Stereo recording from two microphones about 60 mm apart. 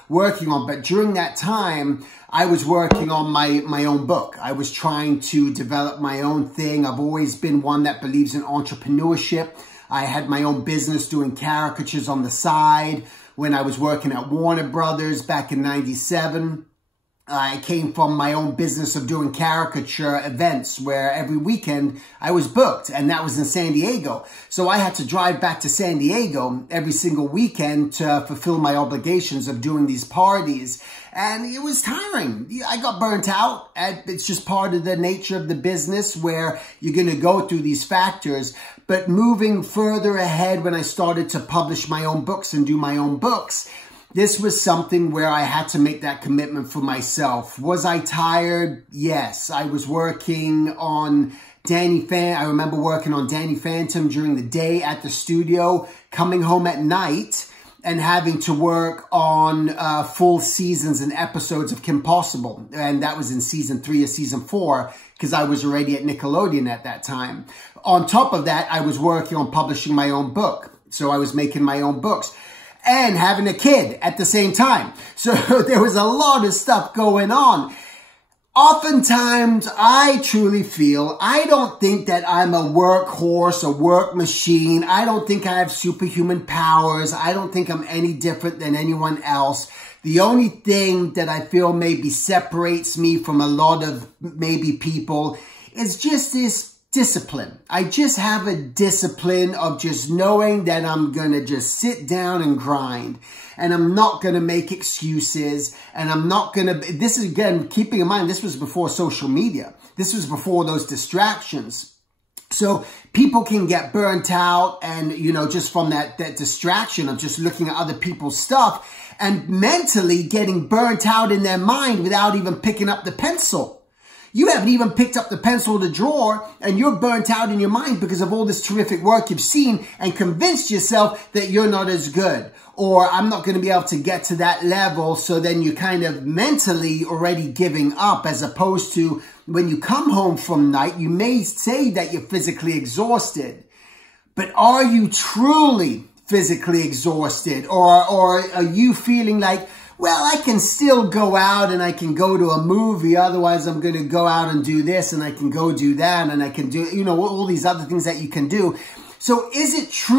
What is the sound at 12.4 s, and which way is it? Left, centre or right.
Speech, left.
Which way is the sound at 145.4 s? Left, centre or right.
Left.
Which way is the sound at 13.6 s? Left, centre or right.
Centre.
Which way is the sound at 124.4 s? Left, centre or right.
Left.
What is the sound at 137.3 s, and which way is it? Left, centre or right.
Speech, left.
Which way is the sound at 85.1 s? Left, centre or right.
Left.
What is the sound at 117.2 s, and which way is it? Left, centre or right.
Speech, left.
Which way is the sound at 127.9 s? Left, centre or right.
Left.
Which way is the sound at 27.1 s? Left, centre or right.
Left.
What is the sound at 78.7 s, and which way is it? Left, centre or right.
A woman's voice, left.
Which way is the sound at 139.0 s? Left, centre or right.
Left.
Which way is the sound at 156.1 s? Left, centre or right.
Left.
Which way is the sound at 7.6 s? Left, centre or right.
Left.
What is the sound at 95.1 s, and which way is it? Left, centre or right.
Speech, left.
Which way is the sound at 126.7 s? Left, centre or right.
Left.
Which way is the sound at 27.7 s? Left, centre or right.
Left.